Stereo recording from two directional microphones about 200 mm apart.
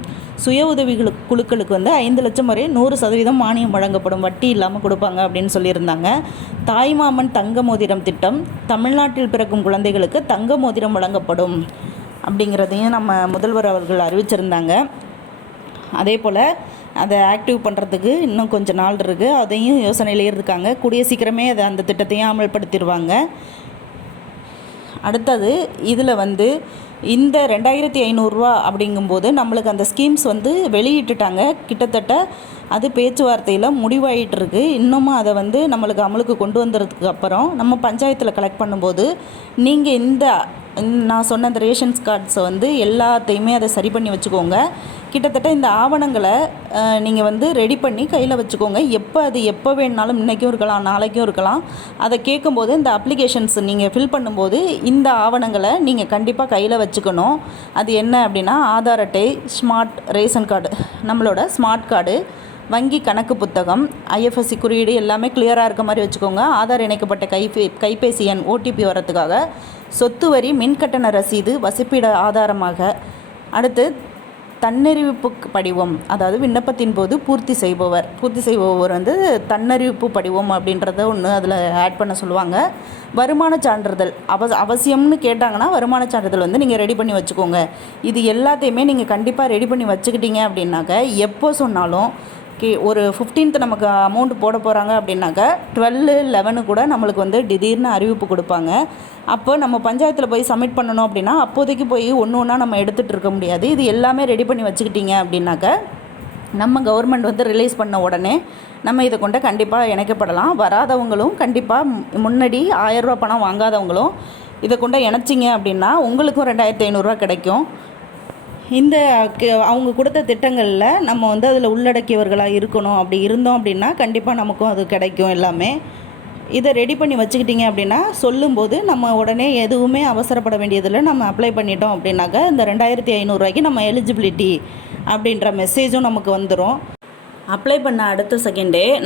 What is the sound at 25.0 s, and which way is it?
A woman's voice, 25° left (ahead or behind).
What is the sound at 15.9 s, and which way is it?
A woman's voice, 35° left (ahead or behind).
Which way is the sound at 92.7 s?
25° left (ahead or behind).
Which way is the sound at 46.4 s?
25° left (ahead or behind).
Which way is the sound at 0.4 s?
30° left (ahead or behind).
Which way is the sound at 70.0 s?
20° left (ahead or behind).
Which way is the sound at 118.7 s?
40° left (ahead or behind).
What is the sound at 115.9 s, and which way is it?
A woman's voice, 20° left (ahead or behind).